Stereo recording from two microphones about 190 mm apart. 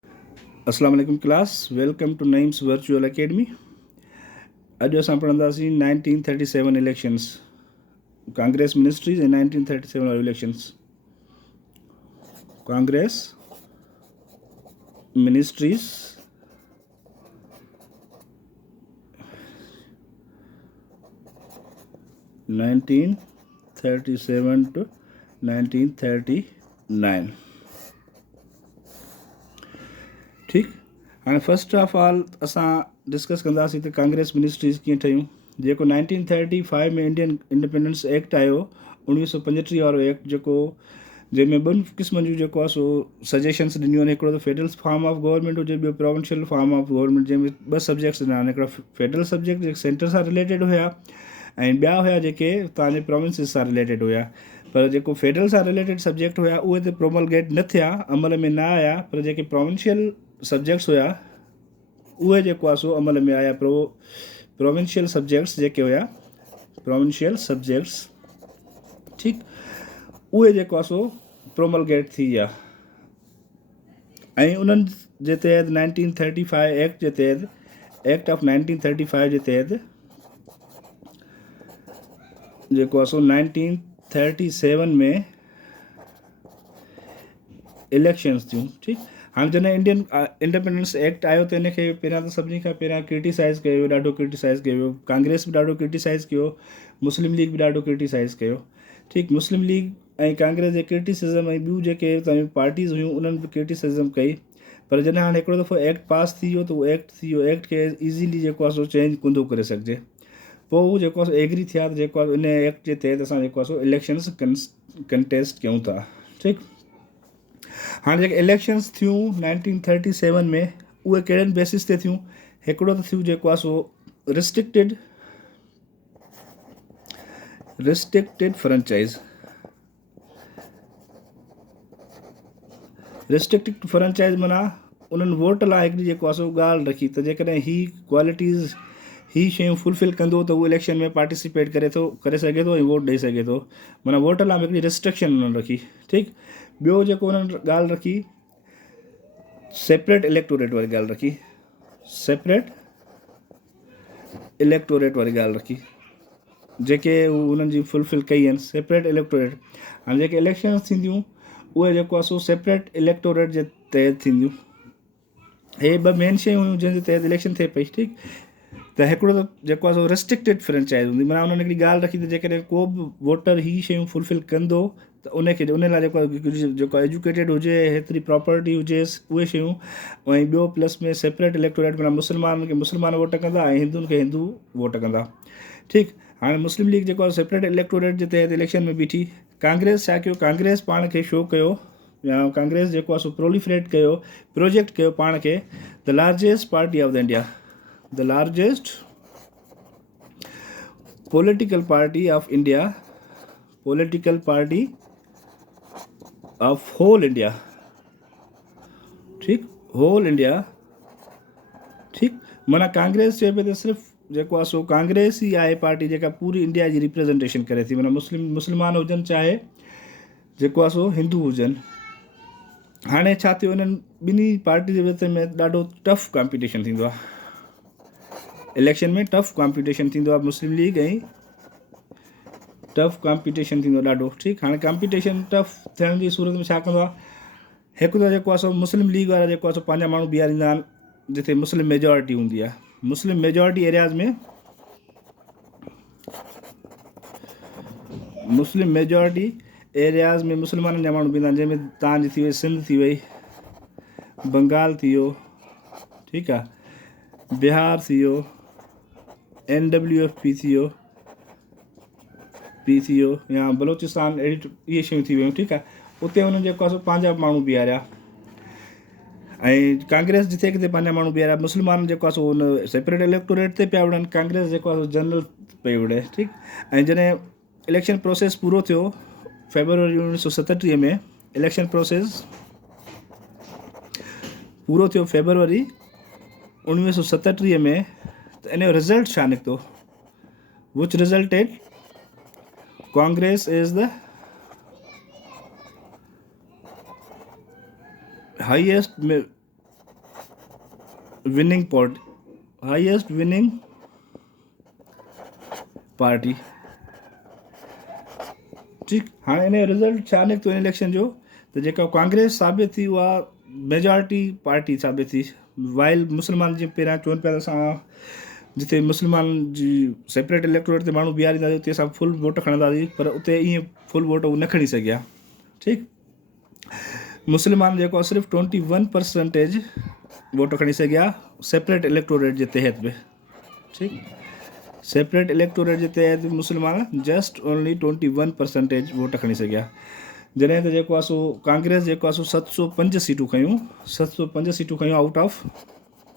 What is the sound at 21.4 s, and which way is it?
Writing, 35° right (ahead or behind).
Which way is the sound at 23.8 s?
45° left (ahead or behind).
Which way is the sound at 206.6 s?
45° left (ahead or behind).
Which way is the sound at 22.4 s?
45° left (ahead or behind).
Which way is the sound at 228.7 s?
50° left (ahead or behind).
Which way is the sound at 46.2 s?
45° left (ahead or behind).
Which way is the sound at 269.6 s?
50° left (ahead or behind).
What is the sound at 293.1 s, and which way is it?
Speech, 50° left (ahead or behind).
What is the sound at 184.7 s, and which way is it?
Speech, 45° left (ahead or behind).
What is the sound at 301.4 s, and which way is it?
Speech, 55° left (ahead or behind).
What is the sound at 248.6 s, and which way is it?
Speech, 50° left (ahead or behind).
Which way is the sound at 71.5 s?
45° left (ahead or behind).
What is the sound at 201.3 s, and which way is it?
Speech, 45° left (ahead or behind).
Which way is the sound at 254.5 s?
50° left (ahead or behind).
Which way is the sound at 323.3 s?
50° left (ahead or behind).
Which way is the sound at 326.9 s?
50° left (ahead or behind).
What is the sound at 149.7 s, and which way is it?
Speech, 45° left (ahead or behind).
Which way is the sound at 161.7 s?
40° left (ahead or behind).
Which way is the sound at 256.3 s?
50° left (ahead or behind).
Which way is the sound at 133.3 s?
45° left (ahead or behind).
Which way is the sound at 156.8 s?
50° left (ahead or behind).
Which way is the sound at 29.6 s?
40° left (ahead or behind).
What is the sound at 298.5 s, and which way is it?
Speech, 55° left (ahead or behind).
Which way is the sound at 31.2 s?
55° left (ahead or behind).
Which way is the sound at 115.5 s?
45° left (ahead or behind).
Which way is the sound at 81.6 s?
30° right (ahead or behind).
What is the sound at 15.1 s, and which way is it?
Speech, 45° left (ahead or behind).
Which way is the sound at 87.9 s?
45° left (ahead or behind).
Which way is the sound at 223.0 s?
50° left (ahead or behind).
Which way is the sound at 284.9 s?
50° left (ahead or behind).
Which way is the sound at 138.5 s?
45° left (ahead or behind).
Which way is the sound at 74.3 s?
50° left (ahead or behind).